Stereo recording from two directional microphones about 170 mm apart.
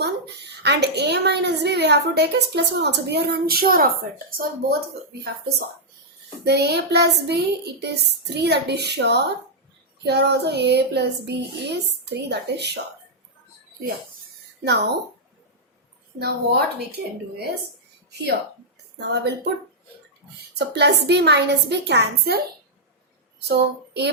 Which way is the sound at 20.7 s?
80° right.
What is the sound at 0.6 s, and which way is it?
A woman's voice, 80° right.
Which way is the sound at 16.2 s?
75° right (ahead or behind).